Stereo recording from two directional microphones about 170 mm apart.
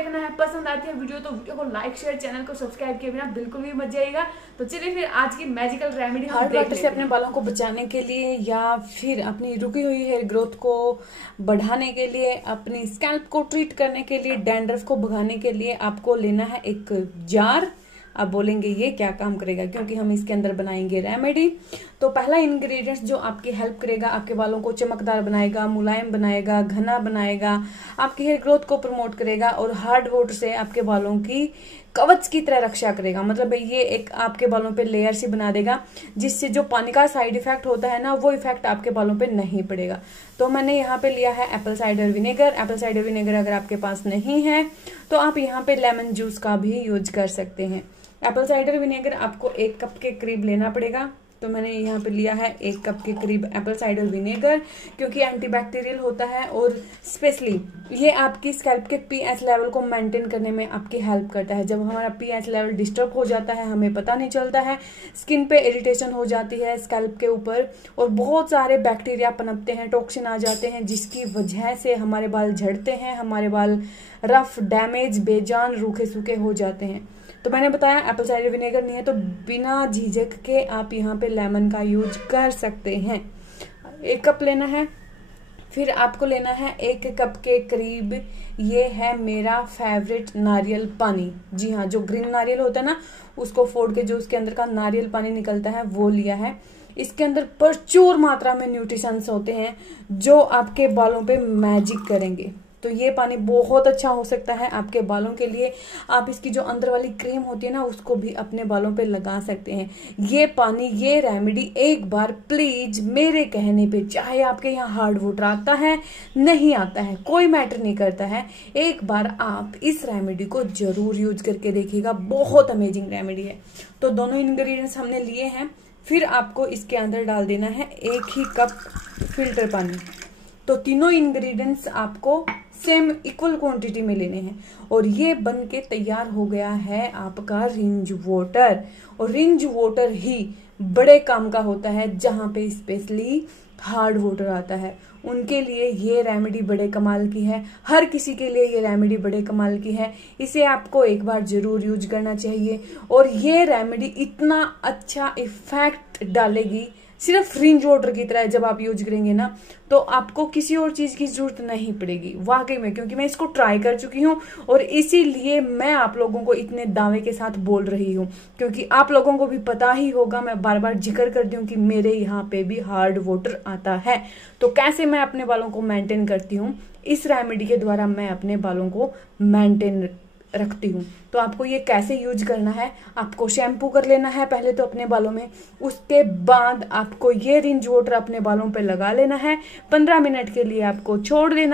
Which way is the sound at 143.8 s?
20° left (ahead or behind).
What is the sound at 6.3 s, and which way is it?
A woman's voice, 25° left (ahead or behind).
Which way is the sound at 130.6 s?
30° left (ahead or behind).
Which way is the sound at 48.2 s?
30° left (ahead or behind).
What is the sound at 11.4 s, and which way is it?
A woman's voice, 30° left (ahead or behind).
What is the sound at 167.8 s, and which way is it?
A woman's voice, 10° left (ahead or behind).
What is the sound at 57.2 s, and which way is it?
A woman's voice, 35° left (ahead or behind).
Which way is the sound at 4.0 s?
Centre (ahead or behind).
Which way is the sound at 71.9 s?
20° left (ahead or behind).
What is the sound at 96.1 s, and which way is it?
Speech, 25° left (ahead or behind).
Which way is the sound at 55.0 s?
20° left (ahead or behind).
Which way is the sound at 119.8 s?
20° left (ahead or behind).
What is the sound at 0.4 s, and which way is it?
A woman's voice, centre (ahead or behind).